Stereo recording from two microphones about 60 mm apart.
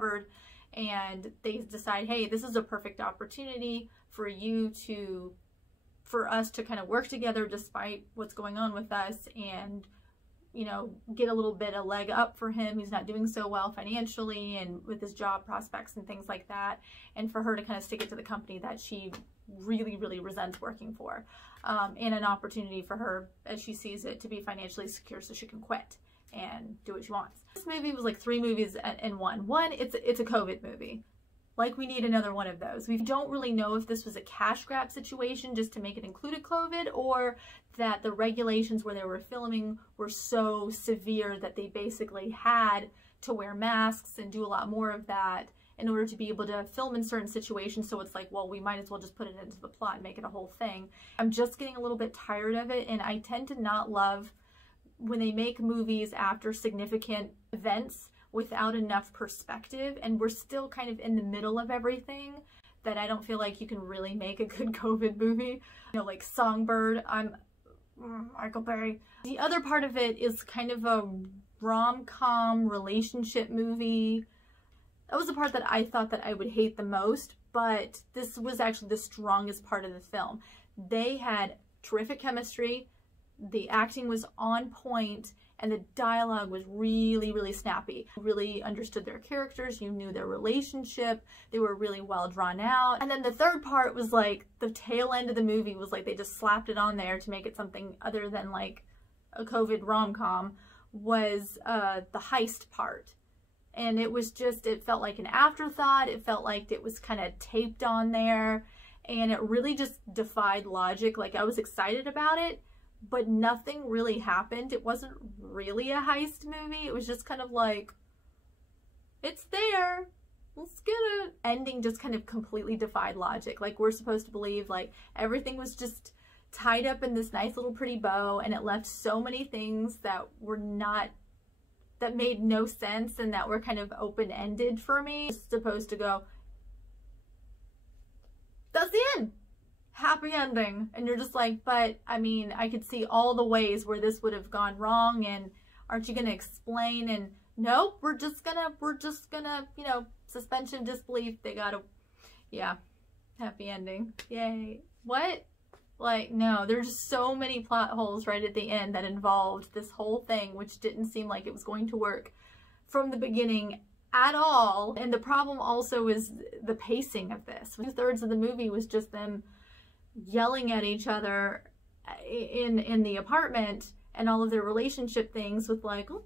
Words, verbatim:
and they decide, hey, this is a perfect opportunity for you to, for us to kind of work together despite what's going on with us, and, you know, get a little bit of leg up for him. He's not doing so well financially and with his job prospects and things like that. And for her to kind of stick it to the company that she really, really resents working for. Um, and an opportunity for her, as she sees it, to be financially secure so she can quit and do what she wants. This movie was like three movies in one. One, it's, it's a COVID movie. Like, we need another one of those. We don't really know if this was a cash grab situation just to make it include COVID, or that the regulations where they were filming were so severe that they basically had to wear masks and do a lot more of that in order to be able to film in certain situations. So it's like, well, we might as well just put it into the plot and make it a whole thing. I'm just getting a little bit tired of it, and I tend to not love when they make movies after significant events without enough perspective, and we're still kind of in the middle of everything, that I don't feel like you can really make a good COVID movie. You know, like Songbird, I'm mm, Michael Berry. The other part of it is kind of a rom-com relationship movie. That was the part that I thought that I would hate the most, but this was actually the strongest part of the film. They had terrific chemistry, the acting was on point, and the dialogue was really, really snappy. You really understood their characters, you knew their relationship, they were really well drawn out. And then the third part was like, the tail end of the movie was like they just slapped it on there to make it something other than like a COVID rom-com, was uh, the heist part. And it was just, it felt like an afterthought, it felt like it was kind of taped on there, and it really just defied logic. Like, I was excited about it, but nothing really happened. It wasn't really a heist movie. It was just kind of like, it's there, let's get it. Ending just kind of completely defied logic. Like, we're supposed to believe like everything was just tied up in this nice little pretty bow, and it left so many things that were not, that made no sense and that were kind of open-ended for me. It's supposed to go, that's the end. Happy ending. And you're just like, but I mean, I could see all the ways where this would have gone wrong, and aren't you gonna explain? And nope, we're just gonna, we're just gonna, you know, suspension of disbelief. They gotta, yeah, happy ending. Yay. What? Like, no, there's so many plot holes right at the end that involved this whole thing, which didn't seem like it was going to work from the beginning at all. And the problem also is the pacing of this. Two thirds of the movie was just them yelling at each other in in the apartment, and all of their relationship things with like, oh,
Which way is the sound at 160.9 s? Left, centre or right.
Left.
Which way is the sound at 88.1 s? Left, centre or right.
Left.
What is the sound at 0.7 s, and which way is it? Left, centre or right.
A woman's voice, left.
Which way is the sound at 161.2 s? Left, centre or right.
Left.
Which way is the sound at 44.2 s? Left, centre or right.
Left.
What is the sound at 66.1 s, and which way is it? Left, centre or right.
A woman's voice, left.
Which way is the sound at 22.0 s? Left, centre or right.
Left.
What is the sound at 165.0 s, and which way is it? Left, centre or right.
A woman's voice, left.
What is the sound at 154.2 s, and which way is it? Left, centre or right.
A woman's voice, left.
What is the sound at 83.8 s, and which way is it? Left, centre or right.
A woman's voice, left.